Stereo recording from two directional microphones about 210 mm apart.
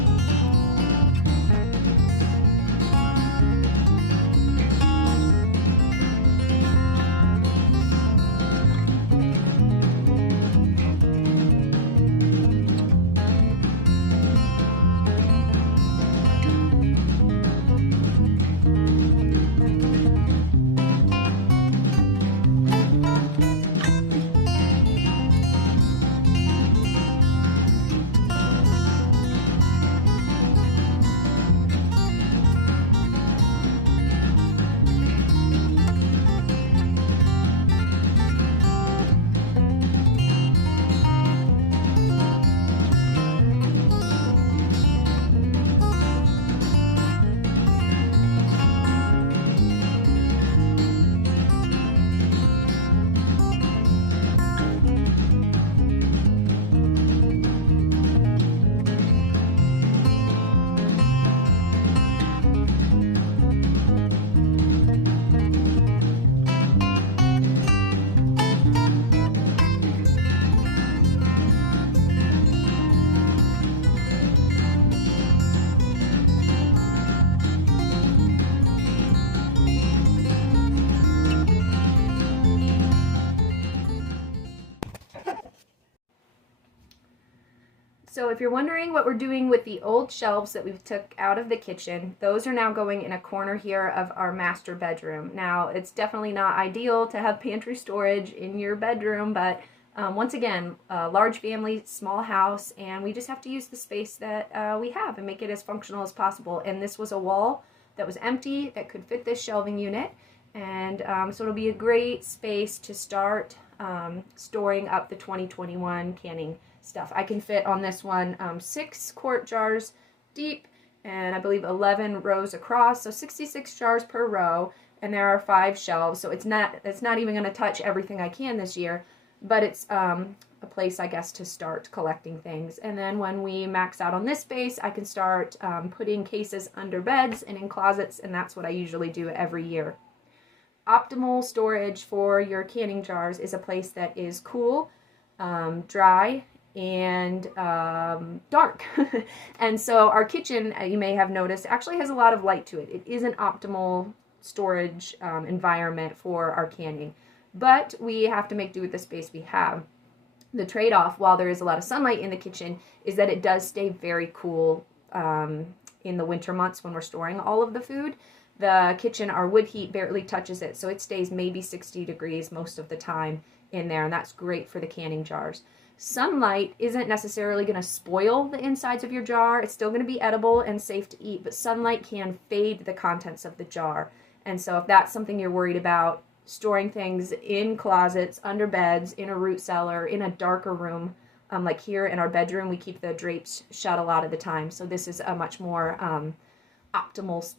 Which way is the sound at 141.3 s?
Centre (ahead or behind).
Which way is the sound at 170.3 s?
5° right (ahead or behind).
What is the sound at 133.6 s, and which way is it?
A woman's voice, centre (ahead or behind).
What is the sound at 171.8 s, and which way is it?
Speech, centre (ahead or behind).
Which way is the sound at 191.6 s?
Centre (ahead or behind).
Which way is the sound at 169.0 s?
15° right (ahead or behind).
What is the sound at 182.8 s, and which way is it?
Speech, centre (ahead or behind).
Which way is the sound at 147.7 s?
Centre (ahead or behind).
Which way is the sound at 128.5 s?
20° right (ahead or behind).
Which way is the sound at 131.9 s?
5° right (ahead or behind).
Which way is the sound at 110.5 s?
Centre (ahead or behind).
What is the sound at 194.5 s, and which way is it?
Speech, 5° right (ahead or behind).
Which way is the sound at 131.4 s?
5° right (ahead or behind).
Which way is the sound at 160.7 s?
Centre (ahead or behind).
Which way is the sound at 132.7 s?
15° right (ahead or behind).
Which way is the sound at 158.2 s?
Centre (ahead or behind).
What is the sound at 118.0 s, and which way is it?
A woman's voice, 15° right (ahead or behind).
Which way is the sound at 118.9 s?
Centre (ahead or behind).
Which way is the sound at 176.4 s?
Centre (ahead or behind).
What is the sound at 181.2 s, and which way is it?
A woman's voice, 15° right (ahead or behind).